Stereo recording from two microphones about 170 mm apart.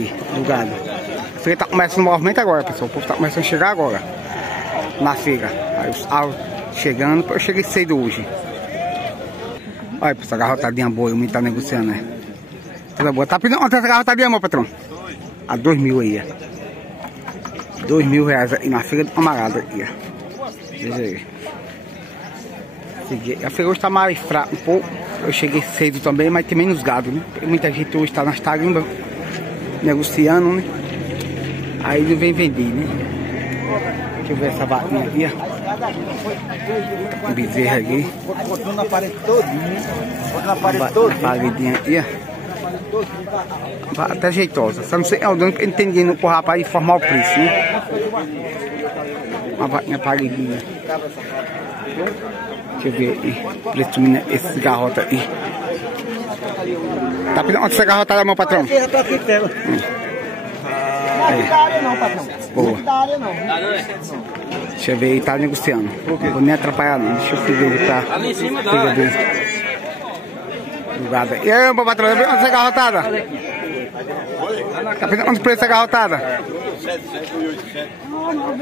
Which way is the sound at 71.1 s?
20° right (ahead or behind).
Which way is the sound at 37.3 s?
20° right (ahead or behind).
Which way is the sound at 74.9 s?
20° right (ahead or behind).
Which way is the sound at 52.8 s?
50° right (ahead or behind).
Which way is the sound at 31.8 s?
25° right (ahead or behind).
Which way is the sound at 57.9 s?
30° right (ahead or behind).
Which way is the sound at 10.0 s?
5° right (ahead or behind).